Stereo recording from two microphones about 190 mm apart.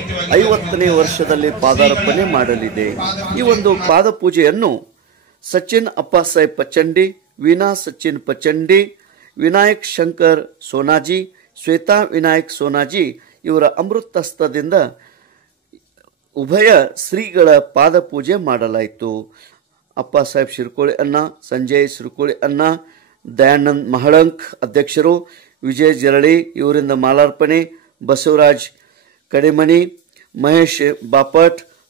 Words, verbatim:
ಐವತ್ತನೇ ವರ್ಷದಲ್ಲಿ ಪಾದಾರ್ಪಣೆ ಮಾಡಲಿದೆ. ಈ ಒಂದು ಪಾದಪೂಜೆಯನ್ನು ಸಚಿನ್ ಅಪ್ಪಾಸಾಹೇಬ್ ಪಚಂಡಿ, ವೀಣಾ ಸಚಿನ್ ಪಚಂಡಿ, ವಿನಾಯಕ್ ಶಂಕರ್ ಸೋನಾಜಿ, ಶ್ವೇತಾ ವಿನಾಯಕ್ ಸೋನಾಜಿ ಇವರ ಅಮೃತಹಸ್ತದಿಂದ ಉಭಯ ಶ್ರೀಗಳ ಪಾದಪೂಜೆ ಮಾಡಲಾಯಿತು. ಅಪ್ಪಾಸಾಹೇಬ್ ಶಿರ್ಕೋಳಿ ಅಣ್ಣ, ಸಂಜಯ್ ಶಿರ್ಕೋಳಿ ಅಣ್ಣ, ದಯಾನಂದ್ ಮಹಳಂಕ್ ಅಧ್ಯಕ್ಷರು, ವಿಜಯ್ ಜರಳಿ ಇವರಿಂದ ಮಾಲಾರ್ಪಣೆ, ಬಸವರಾಜ್ ಕಡೆಮನಿ, ಮಹೇಶ್ ಬಾಪಟ್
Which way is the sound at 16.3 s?
55° right (ahead or behind).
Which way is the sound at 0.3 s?
40° right (ahead or behind).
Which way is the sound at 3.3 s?
50° right (ahead or behind).